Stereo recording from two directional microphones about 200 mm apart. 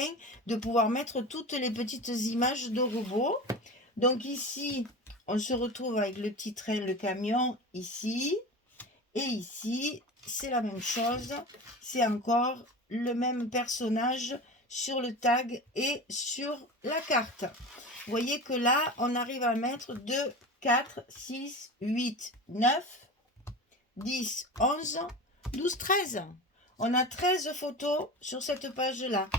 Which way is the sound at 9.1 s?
35° left (ahead or behind).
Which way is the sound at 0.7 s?
35° left (ahead or behind).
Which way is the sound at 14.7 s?
35° left (ahead or behind).